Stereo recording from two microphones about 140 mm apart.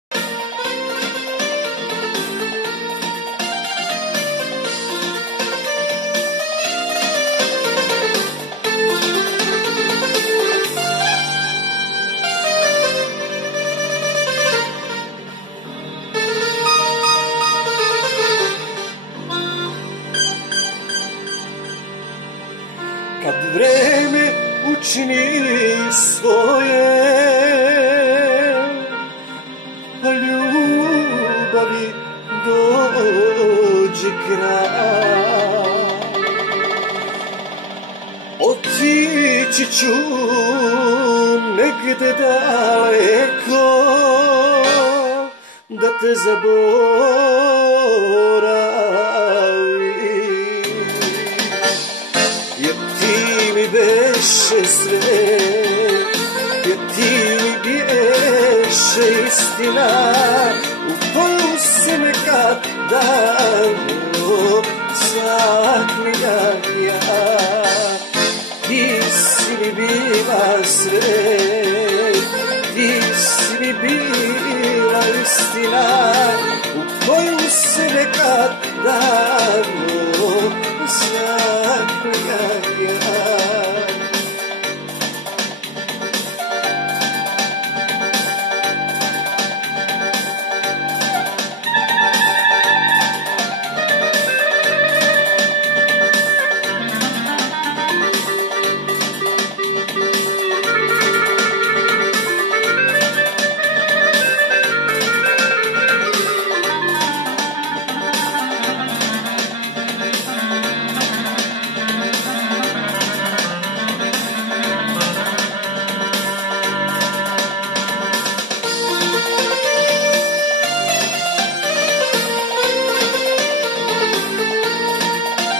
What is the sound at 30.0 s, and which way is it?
Music, 70° left (ahead or behind).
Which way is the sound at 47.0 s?
75° left (ahead or behind).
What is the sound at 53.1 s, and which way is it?
Music, 65° left (ahead or behind).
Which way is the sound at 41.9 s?
65° left (ahead or behind).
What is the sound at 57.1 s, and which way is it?
Music, 70° left (ahead or behind).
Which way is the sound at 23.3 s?
75° left (ahead or behind).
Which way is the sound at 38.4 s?
70° left (ahead or behind).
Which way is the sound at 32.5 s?
65° left (ahead or behind).